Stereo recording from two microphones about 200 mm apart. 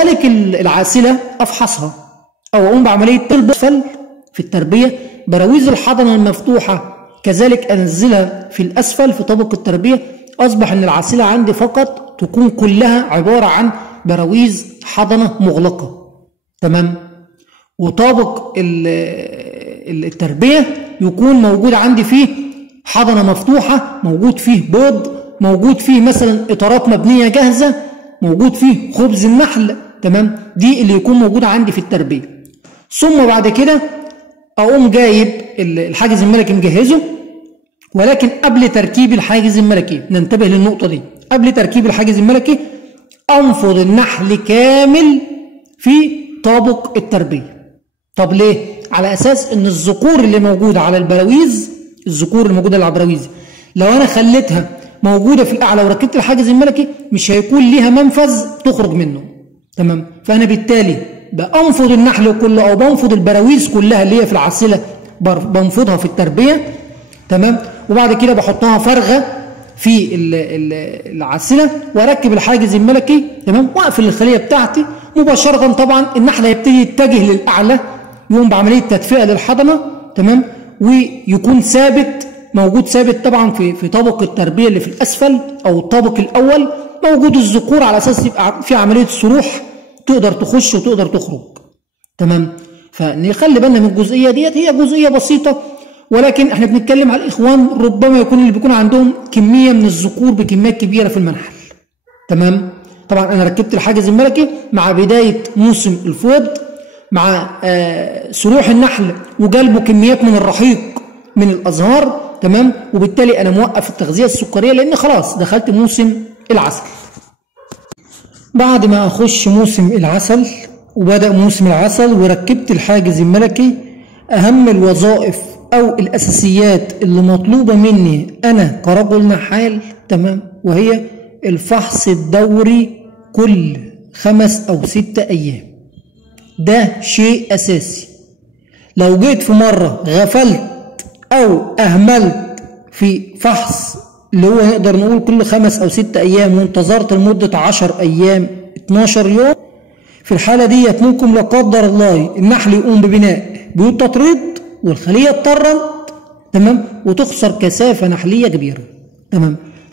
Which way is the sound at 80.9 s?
40° right (ahead or behind).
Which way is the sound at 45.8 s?
40° right (ahead or behind).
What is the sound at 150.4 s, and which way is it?
A man's voice, 45° right (ahead or behind).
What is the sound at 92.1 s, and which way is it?
A man's voice, 40° right (ahead or behind).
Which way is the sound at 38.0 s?
45° right (ahead or behind).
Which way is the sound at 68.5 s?
40° right (ahead or behind).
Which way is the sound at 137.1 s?
40° right (ahead or behind).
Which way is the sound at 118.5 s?
35° right (ahead or behind).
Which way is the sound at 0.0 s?
45° right (ahead or behind).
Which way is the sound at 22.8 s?
40° right (ahead or behind).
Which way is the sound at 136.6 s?
40° right (ahead or behind).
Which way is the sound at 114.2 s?
40° right (ahead or behind).